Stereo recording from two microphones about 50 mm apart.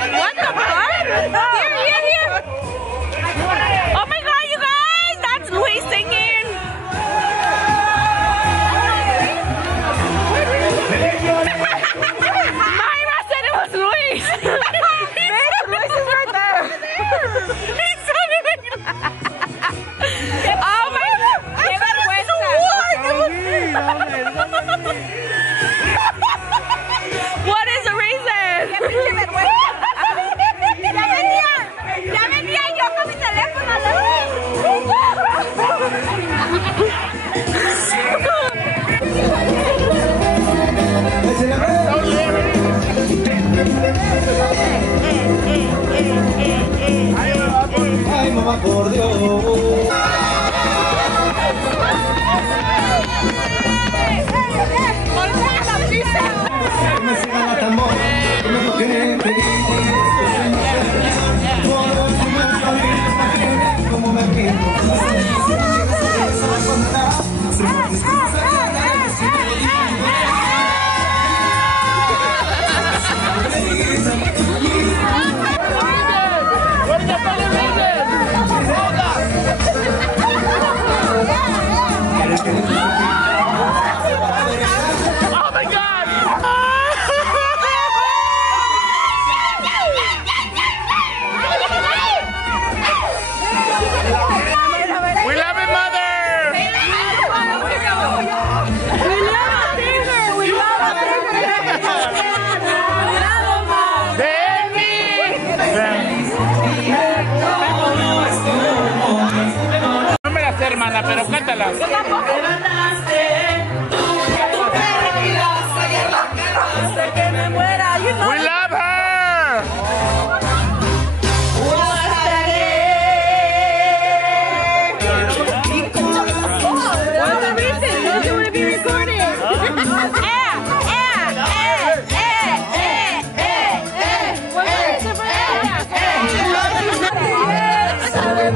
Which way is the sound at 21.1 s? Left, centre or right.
Right.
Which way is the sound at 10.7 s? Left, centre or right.
Right.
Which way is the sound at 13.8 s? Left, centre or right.
Centre.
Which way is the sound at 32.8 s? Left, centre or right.
Left.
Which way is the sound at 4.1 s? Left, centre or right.
Centre.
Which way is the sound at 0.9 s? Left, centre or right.
Right.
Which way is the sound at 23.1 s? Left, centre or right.
Right.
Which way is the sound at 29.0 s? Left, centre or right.
Right.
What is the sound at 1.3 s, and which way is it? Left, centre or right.
Chatter, right.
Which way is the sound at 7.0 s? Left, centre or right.
Right.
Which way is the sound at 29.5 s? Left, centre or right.
Right.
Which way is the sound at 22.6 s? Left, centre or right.
Right.